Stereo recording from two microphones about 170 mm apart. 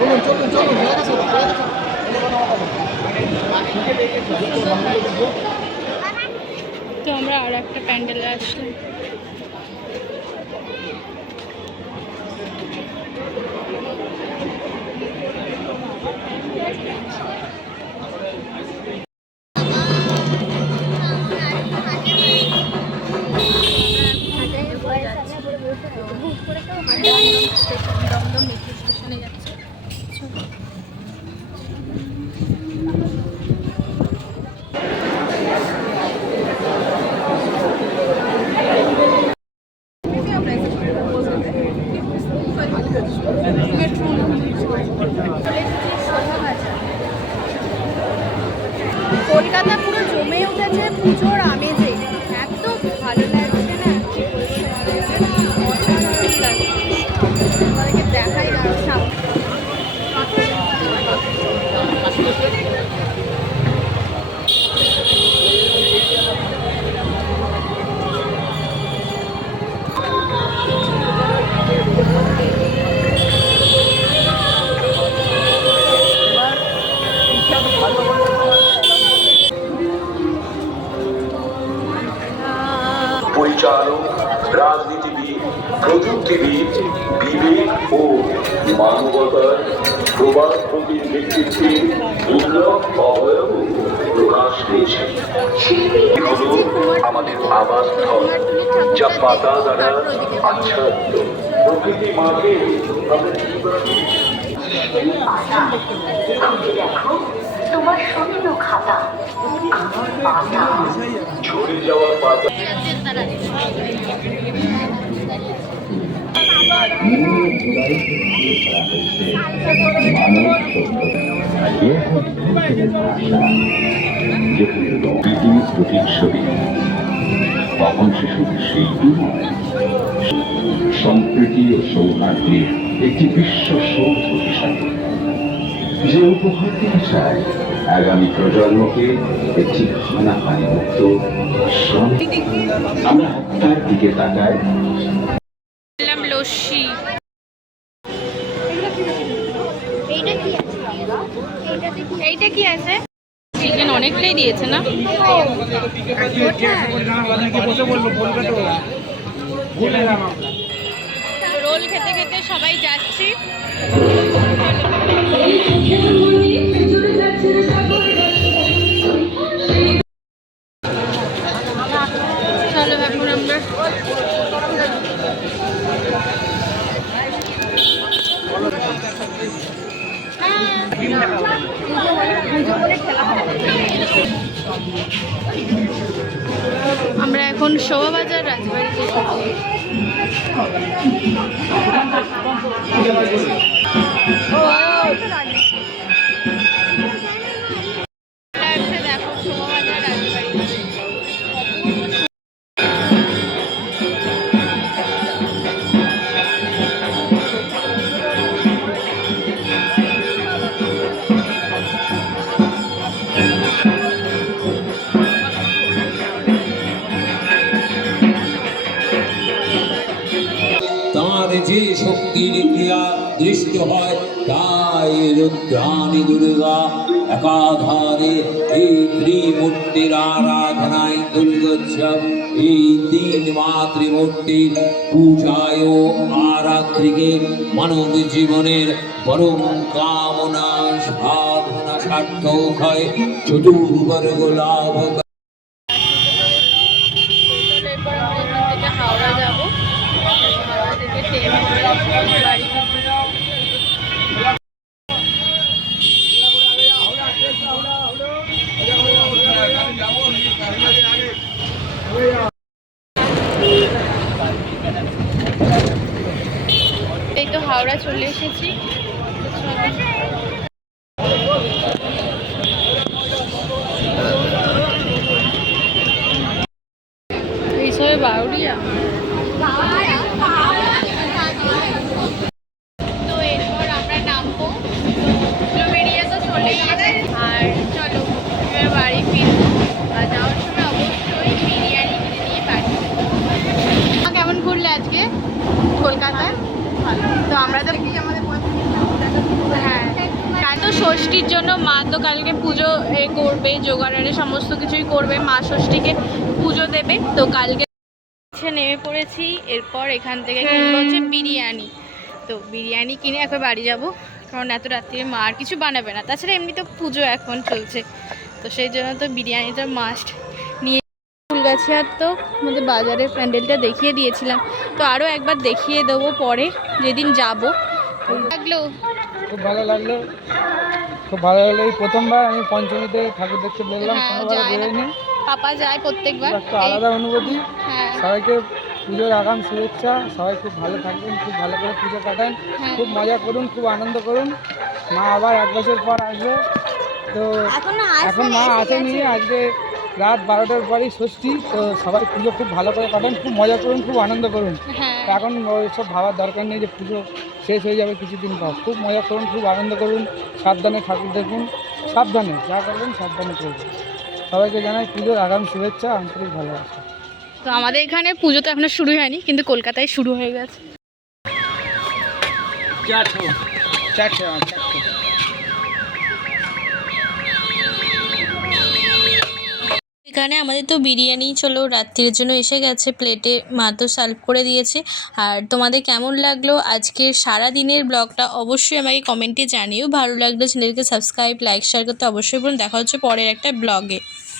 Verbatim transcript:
তো আমরা আর একটা প্যান্ডেলে আসলাম। দমদম মেট্রো স্টেশনে যাচ্ছে। কলকাতা পুরো জমে উঠেছে পুজোর আমেজে, এত ভালো লাগছে না, অসাধারণ লাগছে। আমাদেরকে দেখাই না সামনে পরিচালক, রাজনীতিবিদ, প্রযুক্তিবিদ, বিবেক ও মানবতার প্রবাদ প্রতির ব্যক্তিত্বে দুর্লভ অবয়ব প্রকাশ পেয়েছে। হল আমাদের আবাসস্থল, যা পাতা দ্বারা আচ্ছাদিত। প্রকৃতি মাঝে তোমার শূন্য খাতা, ঝরে যাওয়া পাতা, প্রতিচ্ছবি তখন সে শুধু শিল্পী নয়, সম্প্রীতি ও সৌহার্দ্যের একটি বিশ্ব সৌধ হিসাবে যে উপহার দিতে চায় আগামী প্রজন্মকে একটি হানাহানি মুক্ত। আমরা হত্যার দিকে তাকাই। লস্যি এইটা কি আছে? চিকেন অনেকটাই দিয়েছে না? রোল খেতে খেতে সবাই যাচ্ছি। চলো এখন আমরা আমরা এখন শোভাবাজার রাজবাড়িতে যে শক্তির ক্রিয়া দৃষ্ট হয় তাই রুদ্রাণী দুর্গা একাধারে এই ত্রিমূর্তির আরাধনায় দুর্গোৎসব এই তিন মাতৃমূর্তির পূজায় ও আরাত্রিকে মানব জীবনের পরম কামনা সাধনা সার্থক হয় চতুর্বর্গ লাভ। এই তো হাওড়া চলে এসেছি। এইসবে বাউরিয়া তো এরপর আমরা নামবো বেরিয়ে তো চলে গেছে। আর চলো এবার বাড়ি ফিরবো। আর যাওয়ার সময় অবশ্যই বিরিয়ানি কিনে নিয়ে বাড়ি। কেমন ঘুরলে আজকে কলকাতায়? তো আমরা তো হ্যাঁ কাল তো ষষ্ঠীর জন্য মা তো কালকে পুজো এ করবে, জোগাড়ে সমস্ত কিছুই করবে, মা ষষ্ঠীকে পুজো দেবে। তো কালকে নেমে পড়েছি। এরপর এখান থেকে কিনবো হচ্ছে বিরিয়ানি। তো বিরিয়ানি কিনে এখন বাড়ি যাব, কারণ এত রাত্রিরে মা আর কিছু বানাবে না। তাছাড়া এমনি তো পুজো এখন চলছে, তো সেই জন্য তো বিরিয়ানিটা মাস্ট নিয়ে। ফুলগাছিয়ার তো আমাদের বাজারের প্যান্ডেলটা দেখিয়ে দিয়েছিলাম, তো আরও একবার দেখিয়ে দেবো পরে যেদিন যাব। লাগলো খুব ভালো লাগলো, খুব ভালো লাগলো। এই প্রথমবার আমি পঞ্চমীতে ঠাকুর দেখতে বেরোলাম, পাপা যায় প্রত্যেকবার, আলাদা অনুভূতি। সবাইকে পুজোর আগাম শুভেচ্ছা। সবাই খুব ভালো থাকবেন, খুব ভালো করে পুজো কাটান, খুব মজা করুন, খুব আনন্দ করুন। মা আবার এক বছর পর আসবে, তো এখন মা আসেনি। আজকে রাত বারোটার পরই ষষ্ঠী, তো সবাই পুজো খুব ভালো করে কাটান, খুব মজা করুন, খুব আনন্দ করুন। এখন সব ভাবার দরকার নেই যে পুজো শেষ হয়ে যাবে কিছুদিন পর। খুব মজা করুন, খুব আনন্দ করুন, সাবধানে ঠাকুর দেখুন, সাবধানে যা করবেন সাবধানে করবেন। সবাইকে জানাই পুজোর আগাম শুভেচ্ছা, আন্তরিক ভালোবাসা। তো আমাদের এখানে পুজো তো এখনো শুরু হয়নি, কিন্তু কলকাতায় শুরু হয়ে গেছে। এখানে আমাদের তো বিরিয়ানি চলো রাত্রির জন্য এসে গেছে, প্লেটে মা তো সার্ভ করে দিয়েছে। আর তোমাদের কেমন লাগলো আজকের সারা দিনের ব্লগটা অবশ্যই আমাকে কমেন্টে জানিও। ভালো লাগলো চ্যানেলকে সাবস্ক্রাইব, লাইক, শেয়ার করতে অবশ্যই বলুন। দেখা হচ্ছে পরের একটা ব্লগে।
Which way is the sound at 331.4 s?
30° left (ahead or behind).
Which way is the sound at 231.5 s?
Centre (ahead or behind).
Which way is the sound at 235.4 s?
40° right (ahead or behind).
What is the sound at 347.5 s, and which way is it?
Speech, 30° right (ahead or behind).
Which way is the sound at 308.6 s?
15° left (ahead or behind).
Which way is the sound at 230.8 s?
15° left (ahead or behind).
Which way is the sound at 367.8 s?
10° left (ahead or behind).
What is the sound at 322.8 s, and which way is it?
Speech, 20° left (ahead or behind).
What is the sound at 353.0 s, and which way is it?
Speech, 40° left (ahead or behind).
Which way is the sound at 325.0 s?
5° left (ahead or behind).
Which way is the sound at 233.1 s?
50° right (ahead or behind).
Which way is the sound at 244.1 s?
15° left (ahead or behind).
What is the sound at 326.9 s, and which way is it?
Speech, 55° right (ahead or behind).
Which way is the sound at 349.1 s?
35° left (ahead or behind).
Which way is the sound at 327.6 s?
70° right (ahead or behind).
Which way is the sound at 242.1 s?
Centre (ahead or behind).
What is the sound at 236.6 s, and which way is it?
Music, 10° right (ahead or behind).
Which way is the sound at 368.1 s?
25° left (ahead or behind).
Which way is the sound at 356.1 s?
30° left (ahead or behind).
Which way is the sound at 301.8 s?
30° left (ahead or behind).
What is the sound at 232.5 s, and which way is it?
Music, 30° right (ahead or behind).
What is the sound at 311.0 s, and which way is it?
A woman's voice, 10° left (ahead or behind).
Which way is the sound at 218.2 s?
90° left.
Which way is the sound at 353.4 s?
25° left (ahead or behind).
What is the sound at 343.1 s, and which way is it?
Speech, 35° left (ahead or behind).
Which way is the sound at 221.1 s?
5° right (ahead or behind).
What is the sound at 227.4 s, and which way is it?
Music, 35° right (ahead or behind).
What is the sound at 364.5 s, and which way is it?
A woman's voice, 30° left (ahead or behind).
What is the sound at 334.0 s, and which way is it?
A woman's voice, 25° right (ahead or behind).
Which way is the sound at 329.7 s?
30° left (ahead or behind).